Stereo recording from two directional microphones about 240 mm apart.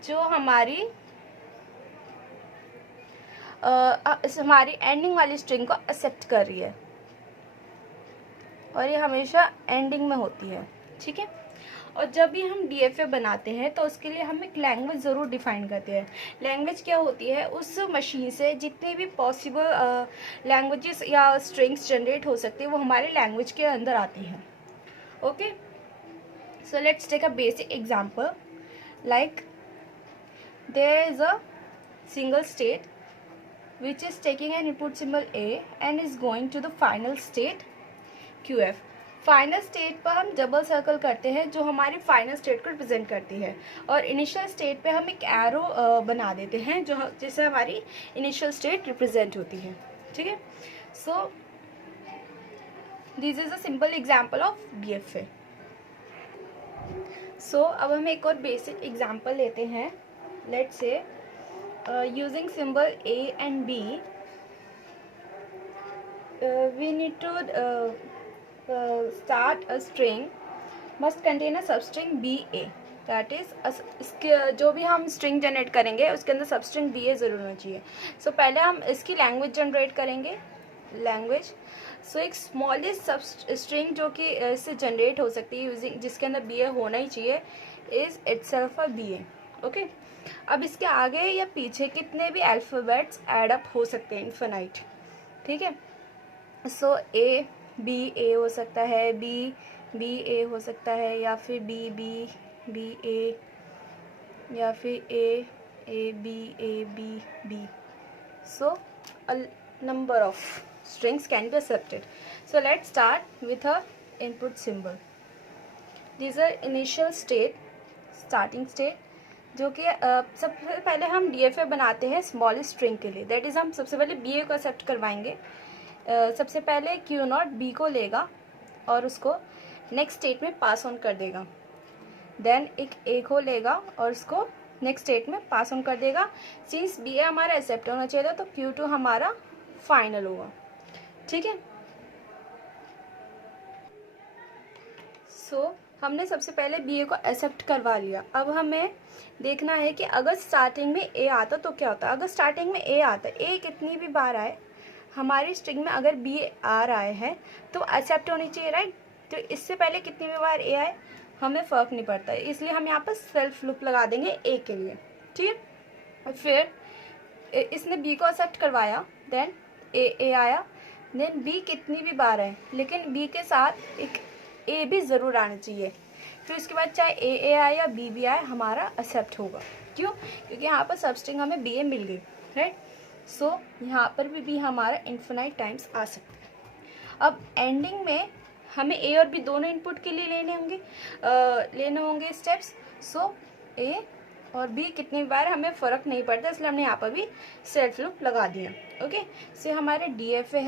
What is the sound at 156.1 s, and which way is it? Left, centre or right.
A woman's voice, centre.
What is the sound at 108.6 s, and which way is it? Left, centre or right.
A woman's voice, centre.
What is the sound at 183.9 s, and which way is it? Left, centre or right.
A woman's voice, centre.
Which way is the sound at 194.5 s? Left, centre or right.
Centre.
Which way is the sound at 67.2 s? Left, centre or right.
Centre.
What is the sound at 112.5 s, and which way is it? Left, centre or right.
A woman's voice, centre.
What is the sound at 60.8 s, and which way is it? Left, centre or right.
A woman's voice, right.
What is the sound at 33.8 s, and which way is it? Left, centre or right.
A woman's voice, centre.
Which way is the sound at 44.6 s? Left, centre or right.
Centre.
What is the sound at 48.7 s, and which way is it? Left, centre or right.
A woman's voice, right.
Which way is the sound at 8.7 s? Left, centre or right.
Centre.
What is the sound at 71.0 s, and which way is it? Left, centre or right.
A woman's voice, right.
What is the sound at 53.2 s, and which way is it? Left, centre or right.
A woman's voice, centre.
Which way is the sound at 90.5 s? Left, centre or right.
Centre.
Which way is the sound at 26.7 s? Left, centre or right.
Right.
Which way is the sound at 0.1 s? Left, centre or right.
Right.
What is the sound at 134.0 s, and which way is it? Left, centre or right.
A woman's voice, centre.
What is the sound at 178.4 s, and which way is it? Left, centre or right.
A woman's voice, centre.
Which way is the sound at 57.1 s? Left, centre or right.
Centre.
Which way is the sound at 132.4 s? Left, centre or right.
Centre.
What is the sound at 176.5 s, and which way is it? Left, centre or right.
A woman's voice, centre.